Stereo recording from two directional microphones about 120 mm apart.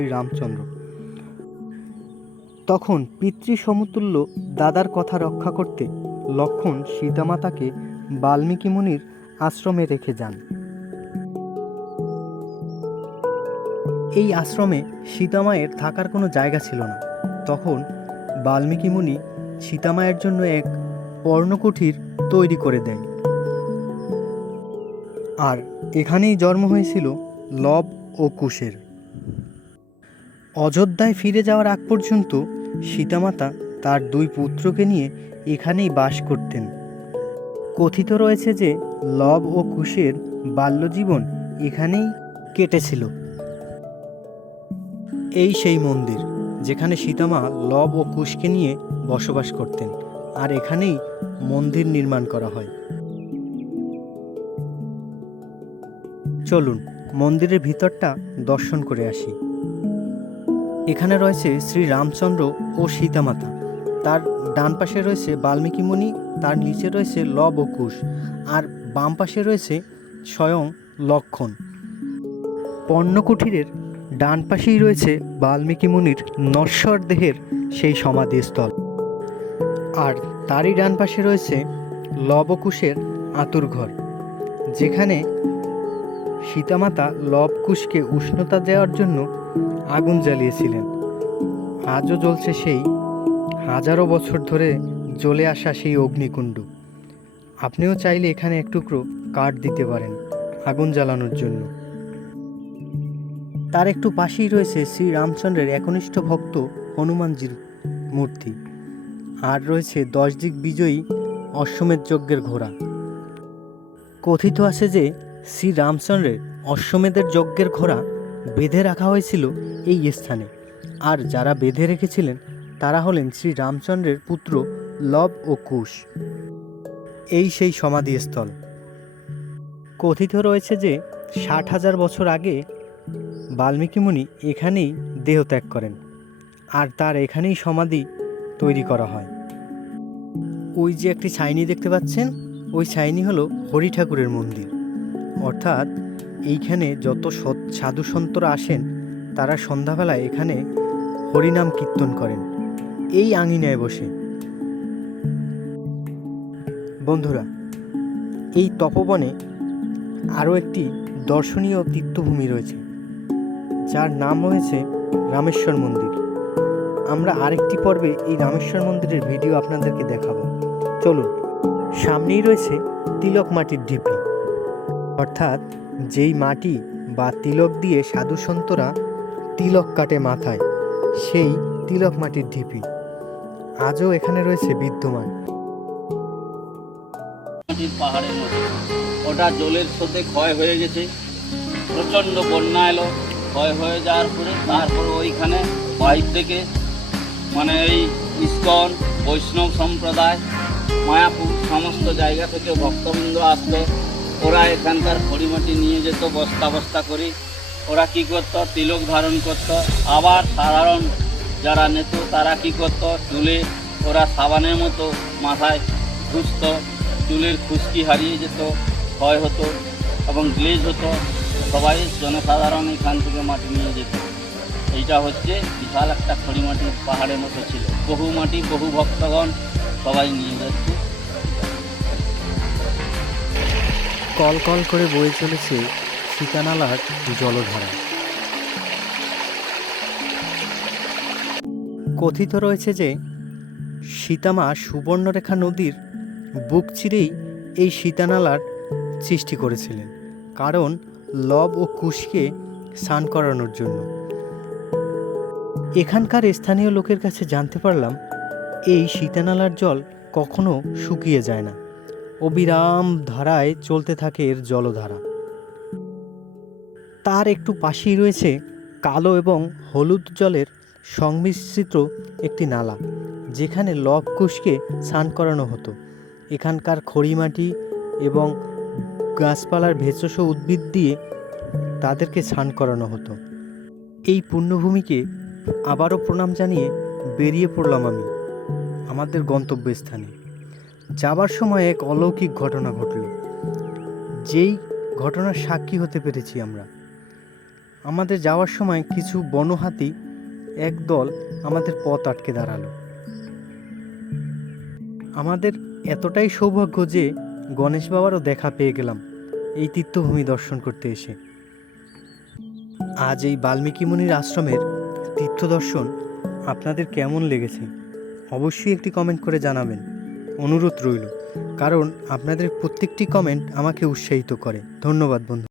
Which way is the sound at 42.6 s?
65° left (ahead or behind).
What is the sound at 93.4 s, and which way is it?
Speech, 50° left (ahead or behind).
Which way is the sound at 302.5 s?
40° left (ahead or behind).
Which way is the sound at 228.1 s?
Centre (ahead or behind).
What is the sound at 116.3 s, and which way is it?
Speech, 60° left (ahead or behind).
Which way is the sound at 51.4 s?
40° left (ahead or behind).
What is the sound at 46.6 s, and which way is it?
Speech, 55° left (ahead or behind).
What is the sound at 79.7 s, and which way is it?
Speech, 50° left (ahead or behind).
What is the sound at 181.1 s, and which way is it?
Speech, 45° left (ahead or behind).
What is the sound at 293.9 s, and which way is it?
Music, 40° left (ahead or behind).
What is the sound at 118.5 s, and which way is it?
Speech, 65° left (ahead or behind).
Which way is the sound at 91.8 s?
45° left (ahead or behind).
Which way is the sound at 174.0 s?
Centre (ahead or behind).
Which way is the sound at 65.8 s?
35° left (ahead or behind).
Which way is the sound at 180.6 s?
Centre (ahead or behind).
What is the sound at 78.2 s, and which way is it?
Speech, 70° left (ahead or behind).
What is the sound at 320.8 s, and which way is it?
A man's voice, 30° left (ahead or behind).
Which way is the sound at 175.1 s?
55° left (ahead or behind).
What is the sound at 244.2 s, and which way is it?
Speech, 50° left (ahead or behind).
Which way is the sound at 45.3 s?
55° left (ahead or behind).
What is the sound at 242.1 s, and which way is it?
Speech, 50° left (ahead or behind).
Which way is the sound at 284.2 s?
55° left (ahead or behind).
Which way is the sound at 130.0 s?
60° left (ahead or behind).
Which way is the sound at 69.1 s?
45° left (ahead or behind).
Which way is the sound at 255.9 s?
70° left (ahead or behind).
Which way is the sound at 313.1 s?
55° left (ahead or behind).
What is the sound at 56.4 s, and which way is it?
Speech, 65° left (ahead or behind).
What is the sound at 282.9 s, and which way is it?
Speech, 40° left (ahead or behind).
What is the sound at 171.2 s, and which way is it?
Music, centre (ahead or behind).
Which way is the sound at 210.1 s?
5° right (ahead or behind).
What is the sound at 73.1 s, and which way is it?
Speech, 90° left.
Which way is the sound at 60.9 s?
60° left (ahead or behind).